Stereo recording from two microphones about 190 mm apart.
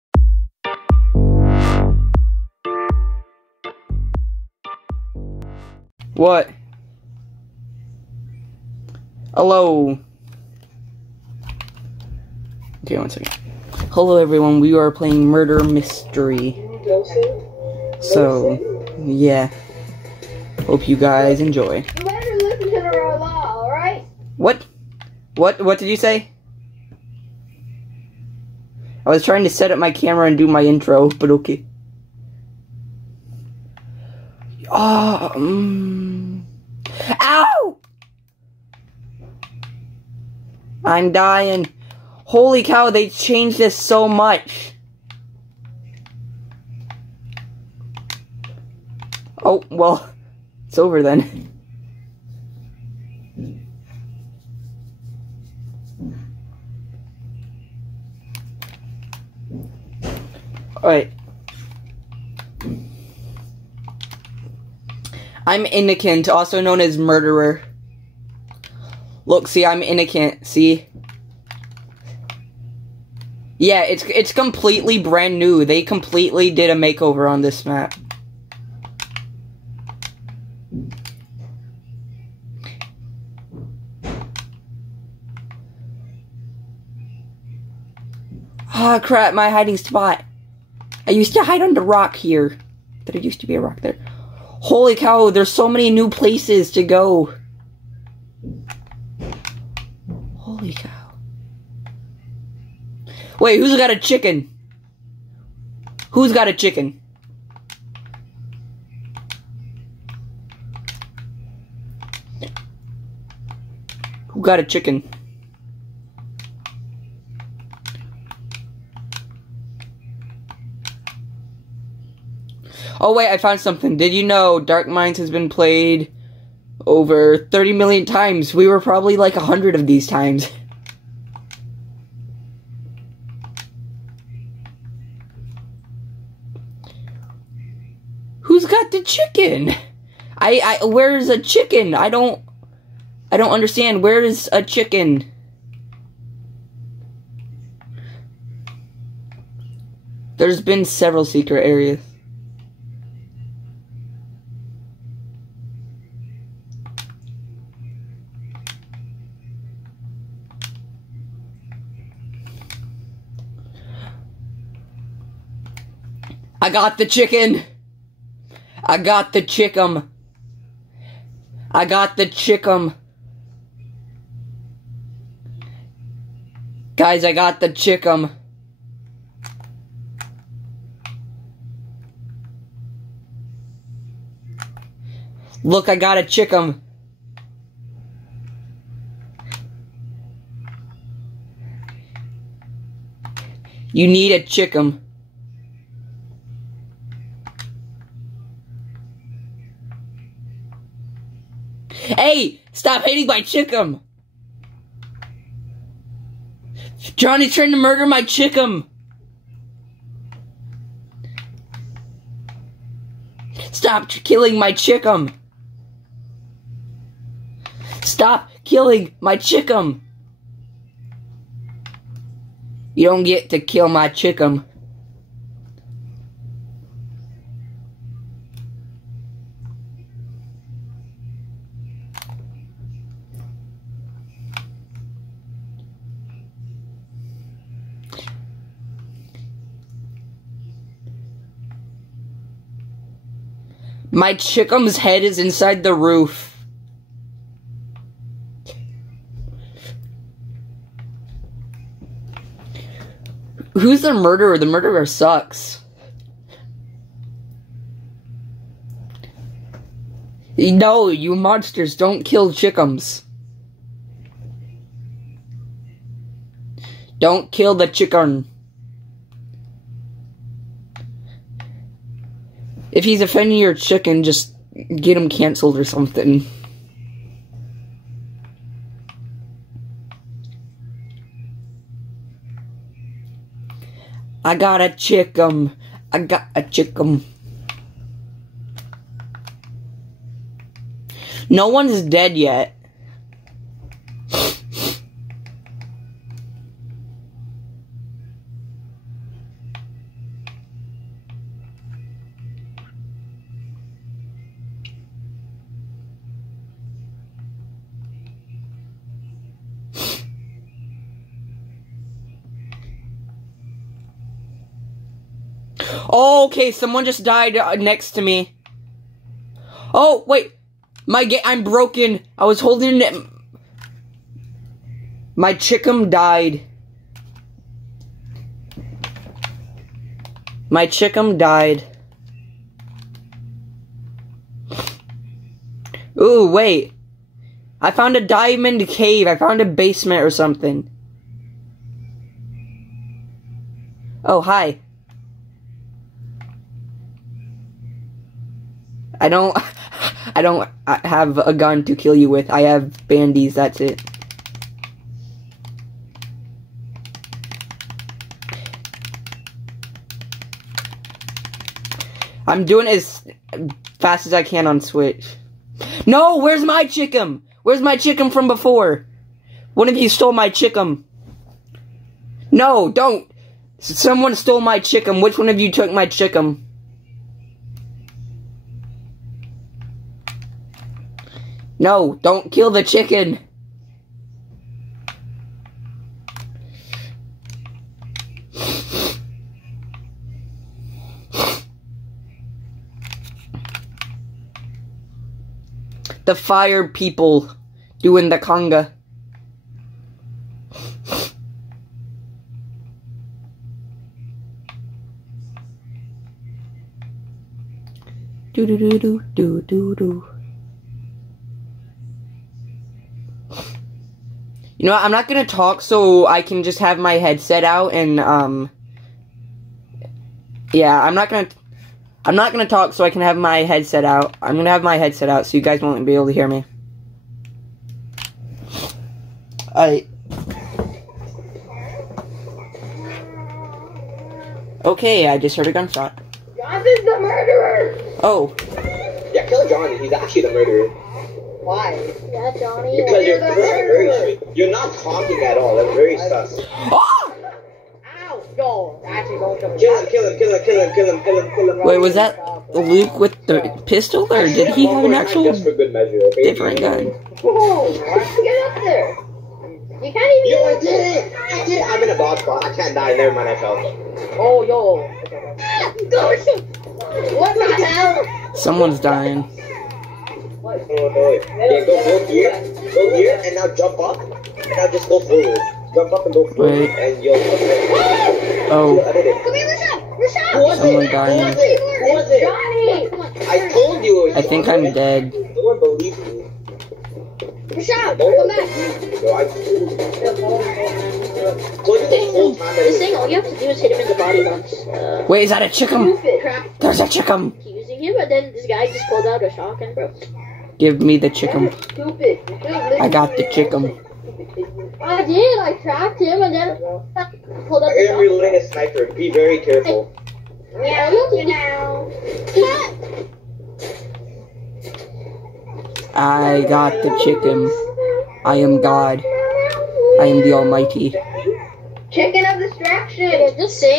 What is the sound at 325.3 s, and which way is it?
Speech, 20° right (ahead or behind).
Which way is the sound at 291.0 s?
30° right (ahead or behind).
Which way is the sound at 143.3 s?
25° right (ahead or behind).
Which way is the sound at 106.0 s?
25° right (ahead or behind).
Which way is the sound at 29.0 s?
15° right (ahead or behind).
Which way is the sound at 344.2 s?
15° right (ahead or behind).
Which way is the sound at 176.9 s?
25° right (ahead or behind).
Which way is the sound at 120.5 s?
45° right (ahead or behind).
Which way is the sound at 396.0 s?
20° right (ahead or behind).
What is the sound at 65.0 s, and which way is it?
Speech, 20° right (ahead or behind).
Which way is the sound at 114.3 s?
20° right (ahead or behind).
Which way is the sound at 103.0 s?
25° right (ahead or behind).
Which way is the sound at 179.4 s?
45° right (ahead or behind).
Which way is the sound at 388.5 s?
20° right (ahead or behind).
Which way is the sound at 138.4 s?
25° right (ahead or behind).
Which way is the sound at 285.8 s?
30° right (ahead or behind).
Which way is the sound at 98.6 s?
45° right (ahead or behind).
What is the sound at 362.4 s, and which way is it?
Speech, 20° right (ahead or behind).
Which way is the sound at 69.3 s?
20° right (ahead or behind).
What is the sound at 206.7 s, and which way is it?
Speech, 30° right (ahead or behind).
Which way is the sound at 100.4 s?
20° right (ahead or behind).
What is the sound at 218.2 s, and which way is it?
Speech, 25° right (ahead or behind).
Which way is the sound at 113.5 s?
45° right (ahead or behind).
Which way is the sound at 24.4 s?
20° right (ahead or behind).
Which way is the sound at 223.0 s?
30° right (ahead or behind).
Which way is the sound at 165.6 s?
45° right (ahead or behind).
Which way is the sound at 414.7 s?
15° right (ahead or behind).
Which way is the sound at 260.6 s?
25° right (ahead or behind).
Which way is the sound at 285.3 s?
25° right (ahead or behind).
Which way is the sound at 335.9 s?
15° right (ahead or behind).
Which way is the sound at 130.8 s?
45° right (ahead or behind).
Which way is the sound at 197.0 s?
45° right (ahead or behind).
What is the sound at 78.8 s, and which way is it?
Computer keyboard, 45° right (ahead or behind).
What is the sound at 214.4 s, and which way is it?
Speech, 25° right (ahead or behind).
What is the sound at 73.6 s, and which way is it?
Speech, 20° right (ahead or behind).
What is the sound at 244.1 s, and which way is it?
Speech, 25° right (ahead or behind).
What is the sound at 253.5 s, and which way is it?
Speech, 25° right (ahead or behind).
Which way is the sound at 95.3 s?
25° right (ahead or behind).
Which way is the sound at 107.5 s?
45° right (ahead or behind).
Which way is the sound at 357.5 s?
40° right (ahead or behind).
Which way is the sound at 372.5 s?
15° right (ahead or behind).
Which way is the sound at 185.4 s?
30° right (ahead or behind).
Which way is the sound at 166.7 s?
25° right (ahead or behind).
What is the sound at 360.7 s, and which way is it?
Typing, 40° right (ahead or behind).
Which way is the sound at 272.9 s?
25° right (ahead or behind).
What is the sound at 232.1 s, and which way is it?
Camera, 45° right (ahead or behind).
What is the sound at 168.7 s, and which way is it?
Speech, 25° right (ahead or behind).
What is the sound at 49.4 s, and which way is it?
Speech, 15° right (ahead or behind).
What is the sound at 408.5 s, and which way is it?
Speech, 15° right (ahead or behind).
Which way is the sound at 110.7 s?
45° right (ahead or behind).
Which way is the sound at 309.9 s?
25° right (ahead or behind).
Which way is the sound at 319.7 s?
25° right (ahead or behind).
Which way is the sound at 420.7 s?
15° right (ahead or behind).